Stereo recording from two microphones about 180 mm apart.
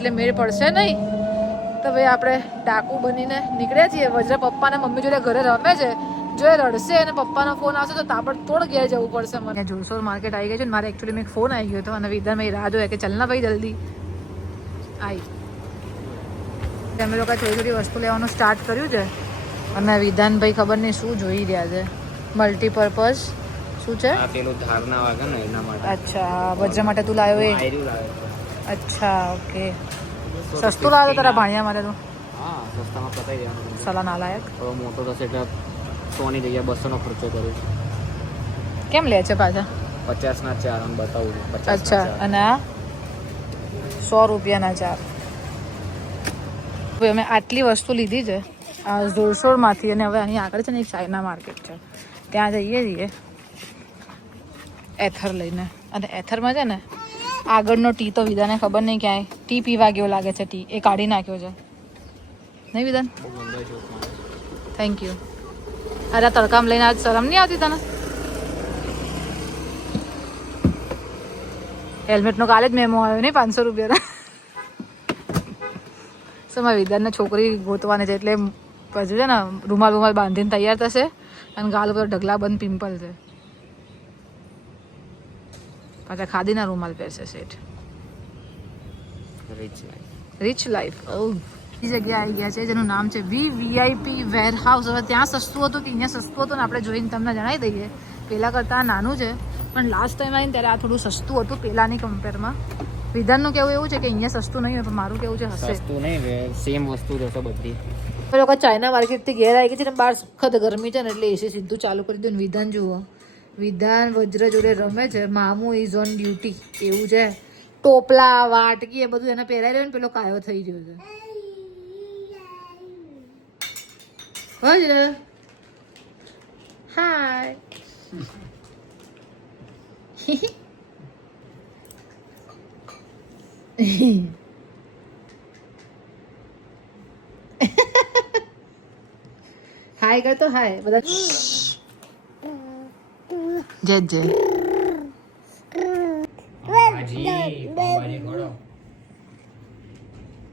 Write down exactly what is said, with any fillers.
એટલે મેળ પડશે નહીં. તો ભાઈ આપણે ડાકુ બનીને નીકળ્યા છીએ. વજ્ર પપ્પાને મમ્મી જોડે ઘરે રમે છે. જો એ રડશે અને પપ્પાનો ફોન આવશે તો તાબડતોડ ઘેર જવું પડશે મને. જોરસોર માર્કેટ આવી ગઈ છે. મારે એકચ્યુઅલી મેં ફોન આવી ગયો હતો અને વિદ્યા મેં રાહ જોયા કે ચાલના ભાઈ જલ્દી આવી. અમે લોકો થોડી થોડી વસ્તુ લેવાનું સ્ટાર્ટ કર્યું છે અને વિધાનભાઈ ખબર નહીં શું જોઈ રહ્યા છે. મલ્ટીપર્પઝ શું છે? પેલું ધારના વાગે ને એના માટે. અચ્છા, વજ્ર માટે તું લાવ્યો એ? અચ્છા, ઓકે. સસ્તું લાવ્યો તારા ભાણિયા માટે તો? હા, સસ્તામાં પતાવી દેવાનું. સલા ના લાયક થોડો મોટો થશે એટલે સોની જગ્યાએ બસો નો ખર્ચો કર્યો. કેમ લે છે પાછા? પચાસ ના ચાર આમ બતાવું છું. અચ્છા, અને આ સો રૂપિયાના ચાર. અમે આટલી વસ્તુ લીધી છે આ જોરશોરમાંથી અને હવે અહીં આગળ છે ને એક ચાઇના માર્કેટ છે ત્યાં જઈએ છીએ એથર લઈને. અને એથરમાં છે ને આગળનો ટી તો વિધાને ખબર નહીં ક્યાંય ટી પીવા ગયો લાગે છે. ટી એ કાઢી નાખ્યો છે નહીં વિધાન? Thank you. અરે તડકામ લઈને આજ શરમ નહીં આવતી તને? હેલ્મેટનો કાલે જ મેમો આવ્યો નહીં પાંચસો રૂપિયા. સમય વિધાનને છોકરી ગોતવાની છે એટલે પછી છે ને રૂમાલ રૂમાલ બાંધીને તૈયાર થશે અને ગાલ ઉપર ઢગલા બંધ પિમ્પલ છે. પાછા ખાદીના રૂમાલ પહેરશે શેઠ. Rich life. એ જગ્યા આવી ગયા છે જેનું નામ છે વી વીઆઈપી વેર હાઉસ. હવે ત્યાં સસ્તું હતું કે અહીંયા સસ્તું હતું ને આપણે જોઈને તમને જણાવી દઈએ. પહેલાં કરતાં નાનું છે પણ લાસ્ટ ટાઈમ આવીને ત્યારે આ થોડું સસ્તું હતું પહેલાંની કમ્પેરમાં. વિધાનનું કેવું એવું છે કે અહીંયા સસ્તું નહીં હોય પણ મારું કેવું છે હશે સસ્તું નહીં, સેમ વસ્તુ જશે બધી. લોકો ચાઇના માર્કેટથી ઘેર આવી ગઈ છે ને બહાર સખત ગરમી છે ને એટલે એસી સીધું ચાલુ કરી દઉં. વિધાન જુઓ, વિધાન વજ્ર જોડે રમે છે. મામુ ઇઝ ઓન ડ્યુટી એવું છે. ટોપલા વાટકી એ બધું એને પહેરાઈ રહ્યો ને પેલો કાયો થઈ ગયો છે. વજ્ર હાય. હાય કરતો હાય બધા. જય જય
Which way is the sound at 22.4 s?
15° left (ahead or behind).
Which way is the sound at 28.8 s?
10° left (ahead or behind).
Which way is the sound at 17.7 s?
15° left (ahead or behind).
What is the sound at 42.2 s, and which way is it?
A woman's voice, 5° left (ahead or behind).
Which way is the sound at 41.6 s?
20° left (ahead or behind).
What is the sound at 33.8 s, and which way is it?
Speech, 10° left (ahead or behind).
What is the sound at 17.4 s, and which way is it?
A woman's voice, centre (ahead or behind).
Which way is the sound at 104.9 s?
Centre (ahead or behind).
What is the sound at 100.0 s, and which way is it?
A woman's voice, 35° left (ahead or behind).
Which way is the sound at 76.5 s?
5° left (ahead or behind).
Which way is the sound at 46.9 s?
Centre (ahead or behind).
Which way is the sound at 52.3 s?
10° left (ahead or behind).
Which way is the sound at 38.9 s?
5° left (ahead or behind).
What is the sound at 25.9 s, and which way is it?
Speech, 10° left (ahead or behind).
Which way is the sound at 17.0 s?
5° left (ahead or behind).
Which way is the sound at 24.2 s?
45° left (ahead or behind).